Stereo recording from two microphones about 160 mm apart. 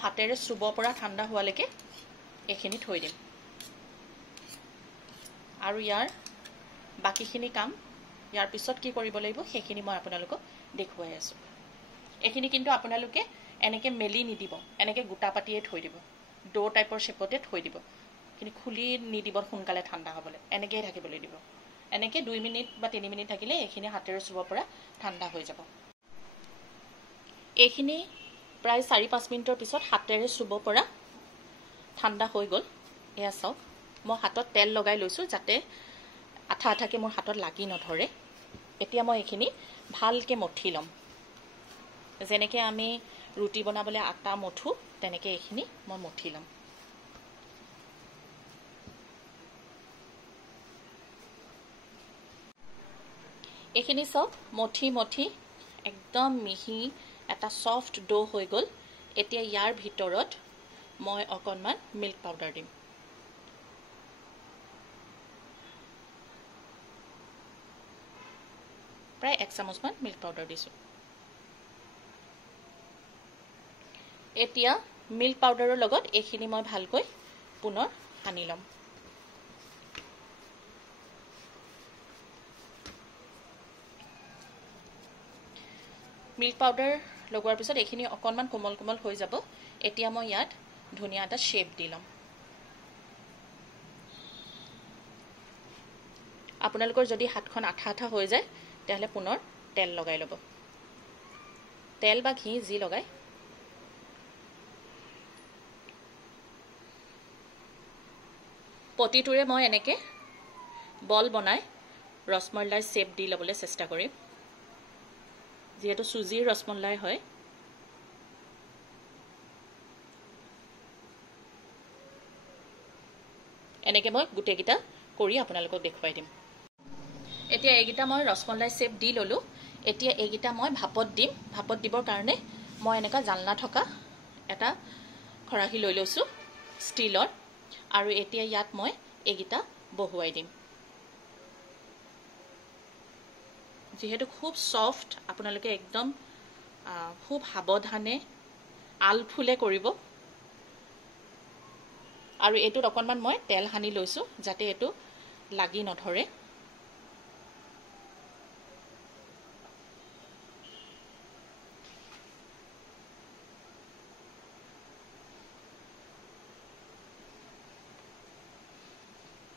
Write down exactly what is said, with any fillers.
হাতেৰে চুব পৰা ঠাণ্ডা হোৱালৈকে এইখিনি থৈ দিম আৰু ইয়াৰ বাকিখিনি কাম ইয়াৰ পিছত কি কৰিব লাগিব সেইখিনি মই আপোনালোকক দেখুৱাই আছো এইখিনি কিন্তু আপোনালোকে এনেকে মেলি নিদিব এনেকে গোটা পাতিয়ে থৈ দিব ডো টাইপৰ শেপতে থৈ দিব কিন্তু খুলি নিদিব সোনকালে ঠাণ্ডা হ'বলে এনেকেই থাকিবলৈ দিব এনেকে দুই মিনিট বা তিনি মিনিট থাকিলে এইখিনি হাতেৰে চুব পৰা ঠাণ্ডা হৈ যাব এইখিনি প্ৰায় চাৰি পাঁচ মিনিটৰ পিছত হাতেৰে চুব পৰা ঠাণ্ডা হৈ গল এয়া চাওক মই হাতত তেল লগাই লৈছো যাতে আঠা আঠাকে মোৰ হাতত লাগি নধৰে এতিয়া মই এইখিনি ভালকে মঠি লম যেনেকে আমি ৰুটি বনাবলে আটা মঠু তেনেকে এইখিনি মই মঠি লম এইখিনি সব মঠি মঠি একদম মিহি এটা সফট ডো হৈ গল এতিয়া ইয়াৰ ভিতৰত মই অকনমান মিল্ক পাউডাৰ দিম প্ৰায় এক চামুচমান মিল্ক পাউডাৰ দিছো এতিয়া মিল্ক পাউডাৰৰ লগত এইখিনি মই ভালকৈ পুনৰ সানি লম মিল্ক পাউডাৰ লগোৱাৰ পিছত এইখিনি অকনমান কোমল কোমল হৈ যাব এতিয়া মই ইয়াত ধুনিয়া এটা শেপ দিলম আপোনালোকৰ যদি হাতখন আঠা আঠা হৈ যায় তেহলে পুনৰ তেল লগাই লব তেল বা ঘি যি লগাই পটিটোৰে মই এনেকে বল বনাই ৰসমলাই শেপ দি লবলৈ চেষ্টা কৰিম যেহেতু সুজিৰ ৰসমলাই হয় এনেকে মই গুটেগিটা কৰি আপোনালোকক দেখুৱাই দিম এতিয়া এইগিটা মই ৰসমলাই শেপ দি ললো এতিয়া এইগিটা মই ভাপত দিম ভাপত দিবৰ কাৰণে মই এনেকা জালনা থকা এটা খৰাহি লৈ লৈছো ষ্টিলৰ আৰু এতিয়া ইয়াত মই এইগিটা বহুৱাই দিম যেহেতু খুব সফট আপোনালোকে একদম খুব সাৱধানে আলফুলে কৰিব আৰু এটোত অকনমান মই তেল হানি লৈছো যাতে এটো লাগি নধৰে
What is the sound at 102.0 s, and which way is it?
A woman's voice, 25° right (ahead or behind).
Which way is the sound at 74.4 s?
20° right (ahead or behind).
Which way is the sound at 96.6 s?
25° right (ahead or behind).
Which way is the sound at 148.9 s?
35° right (ahead or behind).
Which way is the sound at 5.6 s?
20° right (ahead or behind).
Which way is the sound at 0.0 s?
20° right (ahead or behind).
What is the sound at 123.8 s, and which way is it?
A woman's voice, 40° right (ahead or behind).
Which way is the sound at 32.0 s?
30° right (ahead or behind).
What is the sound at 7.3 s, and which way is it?
A woman's voice, 20° right (ahead or behind).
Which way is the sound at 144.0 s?
35° right (ahead or behind).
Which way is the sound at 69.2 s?
35° right (ahead or behind).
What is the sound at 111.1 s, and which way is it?
Speech, 35° right (ahead or behind).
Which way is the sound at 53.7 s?
30° right (ahead or behind).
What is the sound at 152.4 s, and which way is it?
A woman's voice, 45° right (ahead or behind).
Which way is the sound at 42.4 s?
35° right (ahead or behind).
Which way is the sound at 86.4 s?
25° right (ahead or behind).